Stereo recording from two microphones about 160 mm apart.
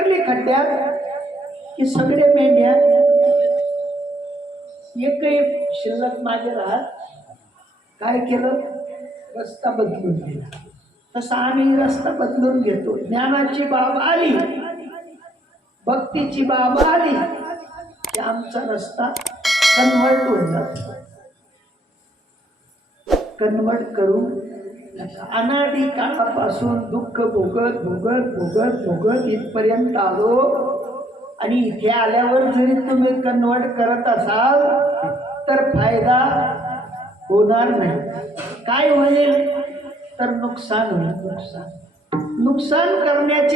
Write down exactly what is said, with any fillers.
खड्ड्यात की सगळे मेंढ्या एकही शिल्लक मागे राहत काय केलं रस्ता बदलून गेला. तसा आम्ही रस्ता बदलून घेतो. ज्ञानाची बाब आली, भक्तीची बाब आली की आमचा रस्ता कन्वर्ट होऊन जातो. कन्वर्ट करून अनादी काळापासून दुःख भोगत भोगत भोगत भोगत इथपर्यंत आलो. आणि इथे आल्यावर जरी तुम्ही कन्वर्ट करत असाल तर फायदा होणार नाही. काय होईल तर नुकसान होईल. नुकसान नुकसान करण्याचे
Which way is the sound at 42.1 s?
35° right (ahead or behind).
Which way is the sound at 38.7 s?
35° right (ahead or behind).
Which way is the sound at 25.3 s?
35° right (ahead or behind).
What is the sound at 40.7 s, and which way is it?
A man's voice, 35° right (ahead or behind).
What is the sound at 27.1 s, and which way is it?
A man's voice, 35° right (ahead or behind).